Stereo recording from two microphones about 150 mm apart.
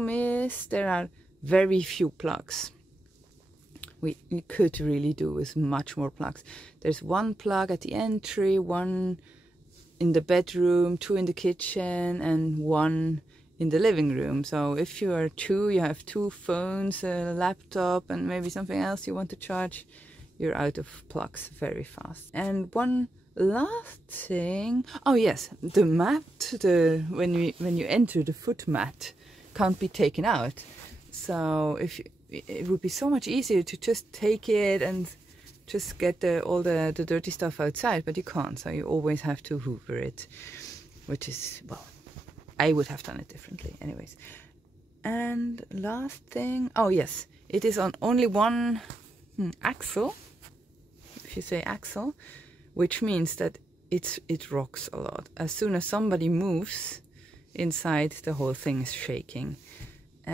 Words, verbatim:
is there are very few plugs. We, we could really do with much more plugs. There's one plug at the entry, one in the bedroom, two in the kitchen, and one in the living room. So if you are two, you have two phones, a laptop, and maybe something else you want to charge, you're out of plugs very fast. And one last thing, oh yes, the mat, the when we when you enter, the foot mat can't be taken out. So if you, it would be so much easier to just take it and just get the, all the, the dirty stuff outside, but you can't, so you always have to hoover it, which is, well, I would have done it differently anyways. And last thing, oh yes, it is on only one hmm, axle, if you say axle, which means that it's, it rocks a lot. As soon as somebody moves inside, the whole thing is shaking.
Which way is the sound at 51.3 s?
10° left (ahead or behind).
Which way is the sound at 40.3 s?
15° left (ahead or behind).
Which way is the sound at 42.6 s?
Centre (ahead or behind).